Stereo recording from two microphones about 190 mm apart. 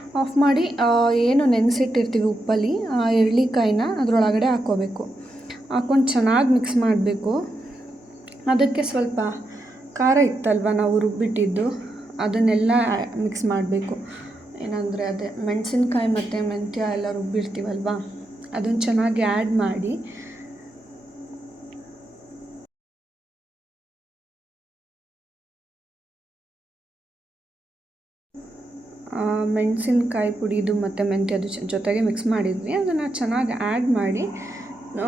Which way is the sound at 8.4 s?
5° right (ahead or behind).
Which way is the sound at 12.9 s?
15° right (ahead or behind).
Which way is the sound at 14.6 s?
5° right (ahead or behind).